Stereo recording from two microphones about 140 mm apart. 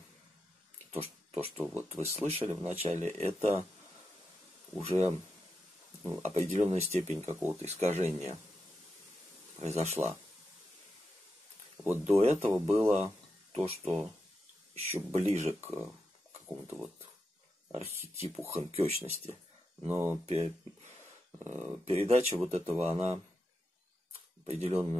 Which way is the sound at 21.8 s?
50° right (ahead or behind).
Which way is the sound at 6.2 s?
50° right (ahead or behind).